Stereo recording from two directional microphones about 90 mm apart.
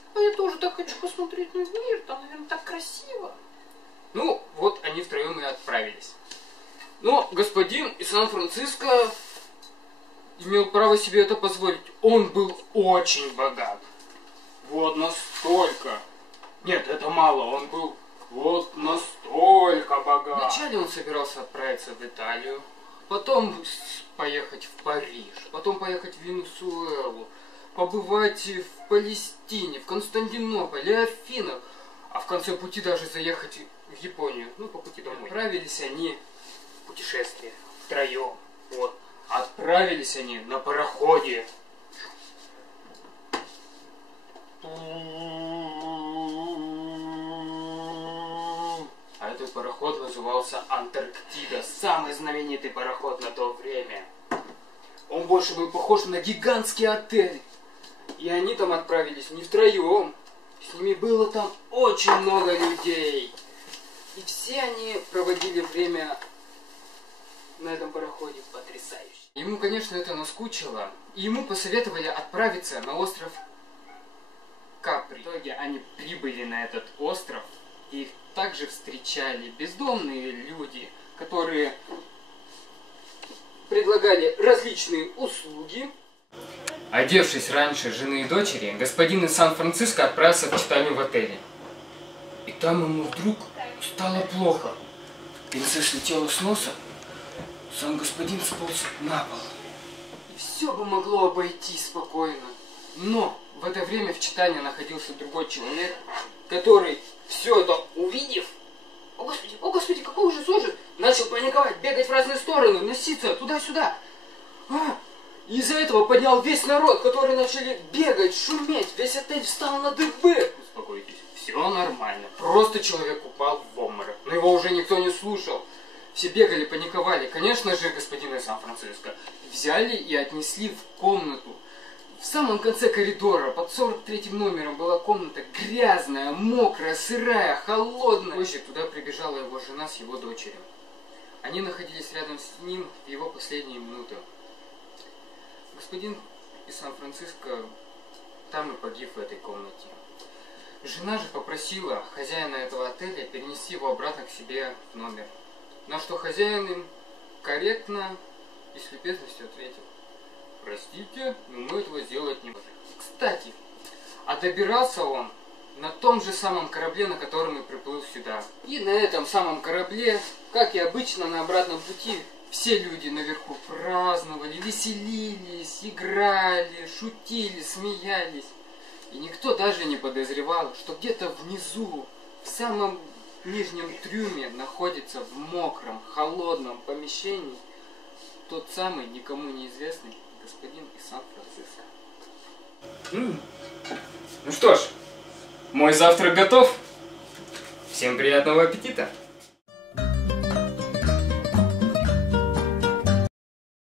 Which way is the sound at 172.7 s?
Centre (ahead or behind).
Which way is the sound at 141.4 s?
Centre (ahead or behind).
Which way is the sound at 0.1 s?
5° right (ahead or behind).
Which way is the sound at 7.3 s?
Centre (ahead or behind).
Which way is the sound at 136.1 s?
5° left (ahead or behind).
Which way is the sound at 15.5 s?
20° right (ahead or behind).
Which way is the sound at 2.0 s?
Centre (ahead or behind).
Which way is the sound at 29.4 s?
5° right (ahead or behind).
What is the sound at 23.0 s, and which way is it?
Speech, centre (ahead or behind).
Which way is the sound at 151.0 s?
5° right (ahead or behind).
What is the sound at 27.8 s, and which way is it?
Speech, centre (ahead or behind).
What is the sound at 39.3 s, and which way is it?
Speech, centre (ahead or behind).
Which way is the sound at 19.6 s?
10° right (ahead or behind).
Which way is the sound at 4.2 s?
10° right (ahead or behind).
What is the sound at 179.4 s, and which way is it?
A man's voice, 5° right (ahead or behind).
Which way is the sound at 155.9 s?
5° right (ahead or behind).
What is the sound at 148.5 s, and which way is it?
Speech, 5° right (ahead or behind).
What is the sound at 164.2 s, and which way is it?
A man's voice, centre (ahead or behind).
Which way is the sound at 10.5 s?
5° right (ahead or behind).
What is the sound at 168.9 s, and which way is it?
A man's voice, centre (ahead or behind).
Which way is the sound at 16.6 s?
5° right (ahead or behind).